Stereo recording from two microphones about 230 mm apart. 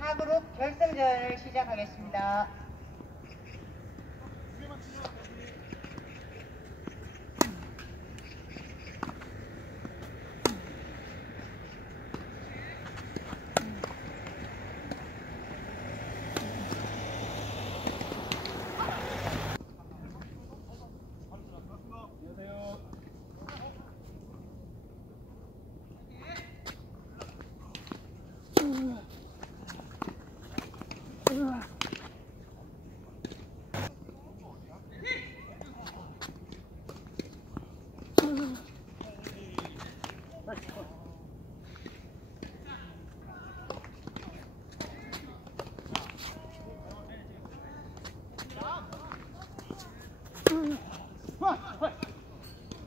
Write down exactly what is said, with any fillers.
하그룹 결승전을 시작하겠습니다.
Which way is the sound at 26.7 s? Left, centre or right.
Right.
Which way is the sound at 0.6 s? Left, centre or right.
Centre.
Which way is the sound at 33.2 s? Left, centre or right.
Left.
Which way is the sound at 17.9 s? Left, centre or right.
Left.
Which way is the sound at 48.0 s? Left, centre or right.
Centre.